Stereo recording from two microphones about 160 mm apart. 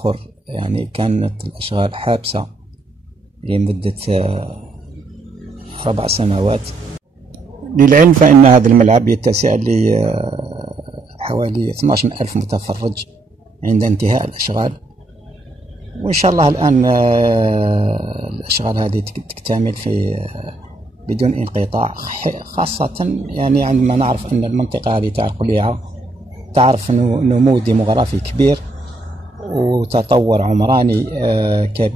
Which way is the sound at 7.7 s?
55° right (ahead or behind).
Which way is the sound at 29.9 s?
35° right (ahead or behind).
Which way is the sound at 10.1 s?
40° right (ahead or behind).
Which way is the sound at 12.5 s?
35° right (ahead or behind).